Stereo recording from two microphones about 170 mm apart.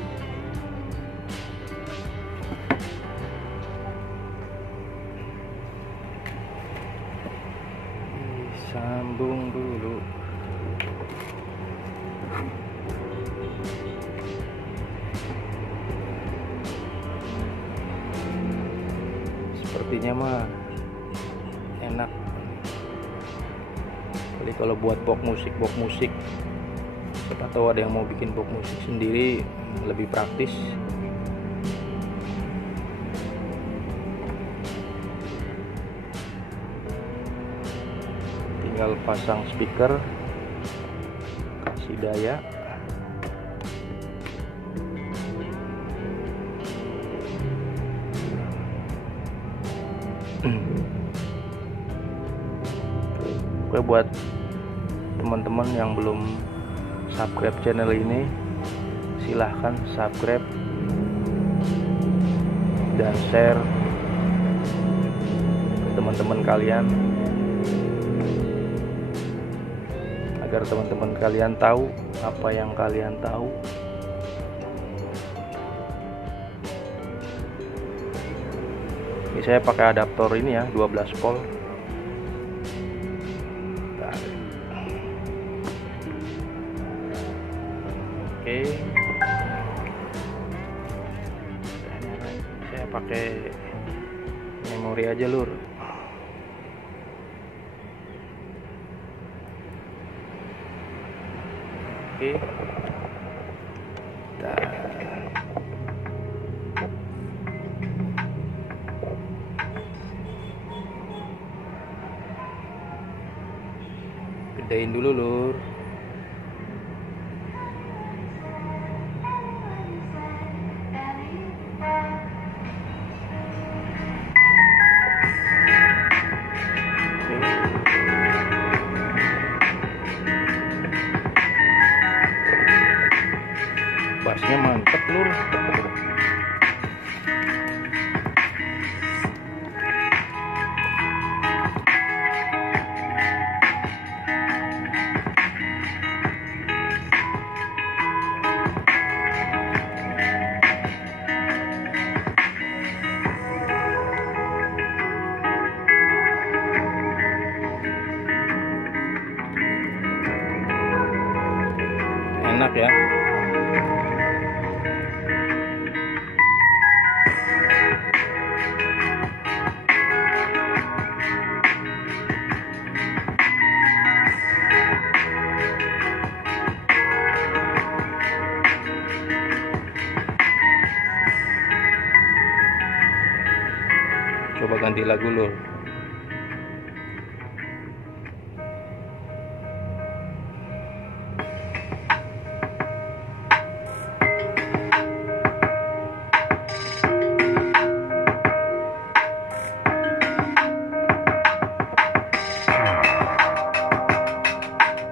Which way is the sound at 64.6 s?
Centre (ahead or behind).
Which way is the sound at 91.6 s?
Centre (ahead or behind).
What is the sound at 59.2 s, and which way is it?
Speech, centre (ahead or behind).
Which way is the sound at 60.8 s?
Centre (ahead or behind).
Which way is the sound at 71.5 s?
Centre (ahead or behind).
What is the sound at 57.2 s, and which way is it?
Speech, 5° right (ahead or behind).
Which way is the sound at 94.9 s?
5° right (ahead or behind).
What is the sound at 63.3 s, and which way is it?
Speech, 10° right (ahead or behind).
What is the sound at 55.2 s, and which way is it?
Speech, centre (ahead or behind).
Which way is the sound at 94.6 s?
Centre (ahead or behind).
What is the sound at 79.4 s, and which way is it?
Speech, centre (ahead or behind).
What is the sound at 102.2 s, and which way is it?
Speech, centre (ahead or behind).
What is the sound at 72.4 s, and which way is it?
Speech, 20° right (ahead or behind).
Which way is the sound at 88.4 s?
5° right (ahead or behind).